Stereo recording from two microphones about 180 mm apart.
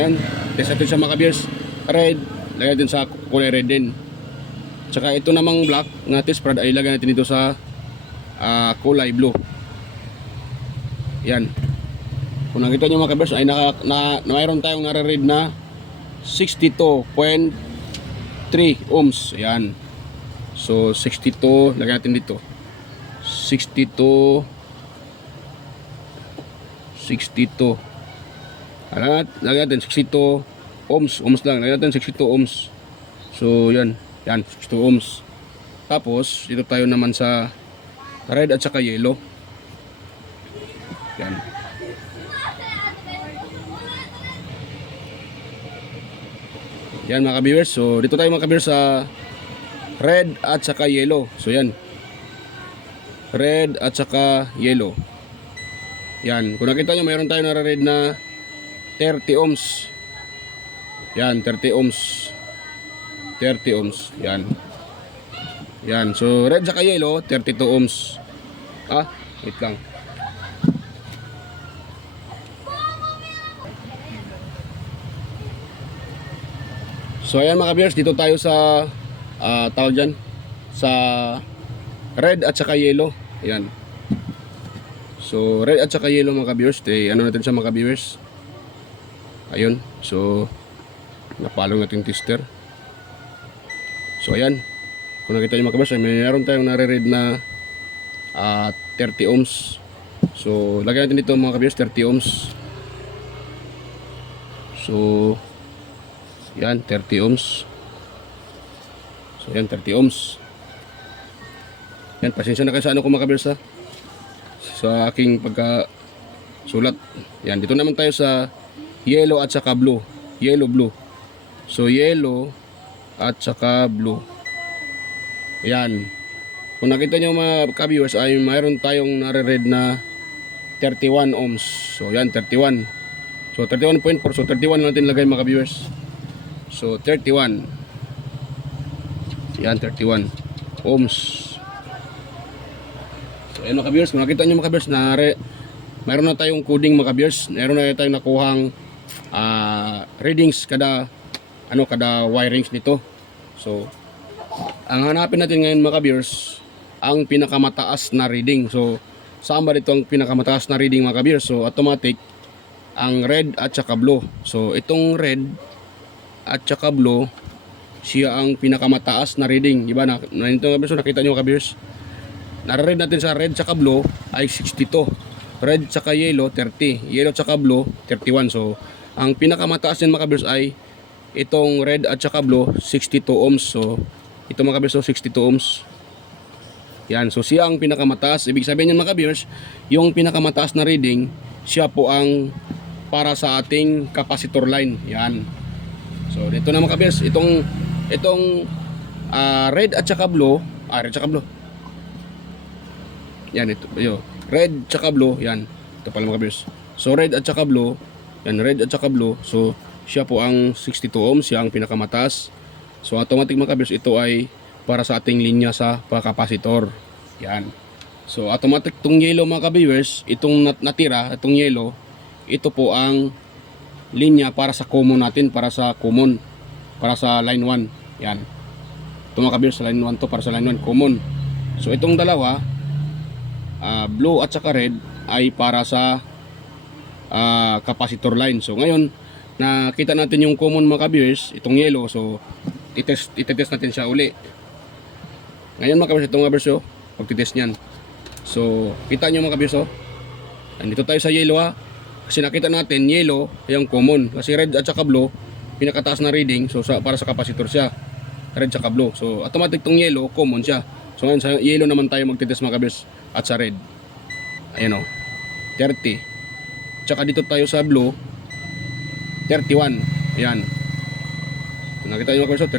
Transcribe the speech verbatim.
Yan, test natin siya mga ka-beers. Red, lagay natin sa kulay red din. Tsaka ito namang black na test prod ay lagay natin dito sa uh, kulay blue. Yan. Kung nakita nyo mga ka-beers ay naka, na, na mayroon tayong nare-read na sixty-two point three ohms. Yan. So sixty-two, lagay natin dito. sixty-two sixty-two. Lagyan natin sixty-two ohms, ohms lang. Lagyan natin sixty-two ohms. So yan, yan sixty-two ohms. Tapos dito tayo naman sa red at saka yellow. Yan. Yan mga ka-viewers. So dito tayo mga ka-viewers sa red at saka yellow. So yan. Red at saka yellow. Yan. Kung nakita nyo mayroon tayo nare-red na thirty ohms. Yan, thirty ohms. thirty ohms. Yan. Yan. So red saka yellow, thirty-two ohms. Ah, wait lang. So ayan mga viewers, dito tayo sa uh, tawag dyan, sa red at saka yellow. Ayan. So red at saka yellow mga viewers, eh, ano natin siya mga viewers. Ayun. So napalong natin tester. So ayan. Kung nakita nyo mga viewers, mayroon tayong nare-read na uh, thirty ohms. So lagyan natin dito mga viewers, thirty ohms. So yan, thirty ohms. So yan, thirty ohms. Yan, pasensya na kayo sa ano ko mga viewers ha, sa aking pagka sulat. Yan, dito naman tayo sa yellow at saka blue. Yellow blue. So yellow at saka blue. Yan. Kung nakita nyo mga ka-viewers ay mayroon tayong nare-read na thirty-one ohms. So yan, thirty-one. So thirty-one point four. So thirty-one natin lagay mga ka-viewers. So thirty-one. Yan, thirty-one ohms. So ayan mga ka-viewers, kung nakita nyo mga ka-viewers na mayroon na tayong coding mga ka-viewers. Mayroon na tayong nakuhang uh, readings kada ano kada wirings nito. So ang hanapin natin ngayon mga ka-viewers ang pinakamataas na reading. So saan ba dito ang pinakamataas na reading mga ka-viewers? So automatic ang red at saka blue. So itong red at saka blue siya ang pinakamataas na reading, di ba? Na, na ito mga nakita niyo mga ka-viewers. Nare-read natin sa red saka blue ay sixty-two. Red saka yellow thirty. Yellow saka blue thirty-one. So ang pinakamataas din mga ka-viewers ay itong red at saka blue sixty-two ohms. So ito mga ka-viewers, so sixty-two ohms. Yan, so siya ang pinakamataas. Ibig sabihin niyan mga ka-viewers, yung pinakamataas na reading siya po ang para sa ating capacitor line. Yan. So dito na mga ka-viewers, itong itong uh, red at saka blue, ah red saka blue. Yan ito, yo. Red at saka blue, yan. Ito pala mga ka-viewers. So red at saka blue, yan red at saka blue. So siya po ang sixty-two ohms, siya ang pinakamataas. So automatic mga ka-viewers, ito ay para sa ating linya sa kapasitor. Yan. So automatic itong yellow mga ka-viewers, itong nat natira, itong yellow, ito po ang linya para sa common natin, para sa common, para sa line one. Yan. Ito mga ka-viewers, sa line one to, para sa line one common. So itong dalawa, uh, blue at saka red, ay para sa uh, capacitor line. So ngayon, nakita natin yung common mga ka-viewers, itong yellow. So itest, itest natin siya uli. Ngayon mga ka-viewers, itong mga verso, pagtitest nyan. So kita nyo mga ka-viewers, oh. Nandito tayo sa yellow ha. Kasi nakita natin yellow yung common. Kasi red at saka blue, pinakataas na reading. So sa, para sa capacitor siya, red at saka blue. So automatic itong yellow, common siya. So ngayon sa yellow naman tayo magtitest mga ka-viewers. At sa red, ayan o, thirty. Tsaka dito tayo sa blue, thirty-one. Ayan. Kung nakita nyo mga ka-viewers,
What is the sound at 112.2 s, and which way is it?
Speech, 55° left (ahead or behind).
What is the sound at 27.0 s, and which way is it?
Speech, 65° left (ahead or behind).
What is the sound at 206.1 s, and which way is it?
Speech, 45° left (ahead or behind).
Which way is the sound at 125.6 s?
55° left (ahead or behind).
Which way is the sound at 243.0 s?
60° left (ahead or behind).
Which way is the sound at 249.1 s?
55° left (ahead or behind).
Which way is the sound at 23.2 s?
65° left (ahead or behind).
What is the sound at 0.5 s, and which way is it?
Speech, 50° left (ahead or behind).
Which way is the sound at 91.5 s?
65° left (ahead or behind).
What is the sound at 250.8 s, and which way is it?
Speech, 50° left (ahead or behind).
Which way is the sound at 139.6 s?
75° left (ahead or behind).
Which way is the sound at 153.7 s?
60° left (ahead or behind).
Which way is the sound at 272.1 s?
55° left (ahead or behind).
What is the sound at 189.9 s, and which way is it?
Speech, 40° left (ahead or behind).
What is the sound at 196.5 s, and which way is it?
Speech, 55° left (ahead or behind).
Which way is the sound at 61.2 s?
55° left (ahead or behind).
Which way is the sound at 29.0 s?
70° left (ahead or behind).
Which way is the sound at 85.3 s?
60° left (ahead or behind).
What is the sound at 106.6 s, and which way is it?
Speech, 70° left (ahead or behind).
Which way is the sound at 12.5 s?
35° left (ahead or behind).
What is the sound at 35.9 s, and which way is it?
Speech, 55° left (ahead or behind).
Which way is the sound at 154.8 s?
60° left (ahead or behind).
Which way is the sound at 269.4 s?
55° left (ahead or behind).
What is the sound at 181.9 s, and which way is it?
Speech, 60° left (ahead or behind).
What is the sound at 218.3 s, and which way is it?
Speech, 55° left (ahead or behind).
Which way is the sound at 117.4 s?
65° left (ahead or behind).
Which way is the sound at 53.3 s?
55° left (ahead or behind).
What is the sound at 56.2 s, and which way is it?
Speech, 55° left (ahead or behind).